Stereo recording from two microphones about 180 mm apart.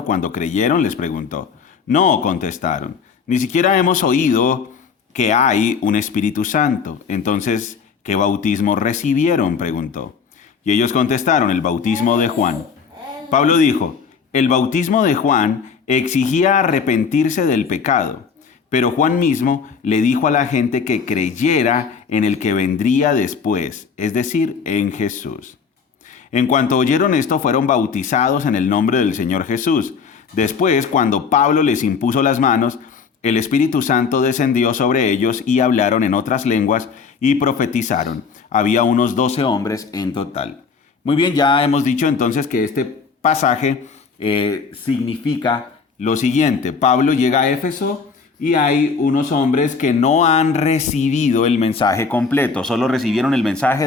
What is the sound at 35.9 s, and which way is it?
A man's voice, 45° left (ahead or behind).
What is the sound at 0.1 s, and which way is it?
Speech, 45° left (ahead or behind).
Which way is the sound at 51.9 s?
15° left (ahead or behind).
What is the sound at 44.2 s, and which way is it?
Speech, 30° left (ahead or behind).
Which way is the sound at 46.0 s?
40° left (ahead or behind).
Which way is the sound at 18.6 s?
45° left (ahead or behind).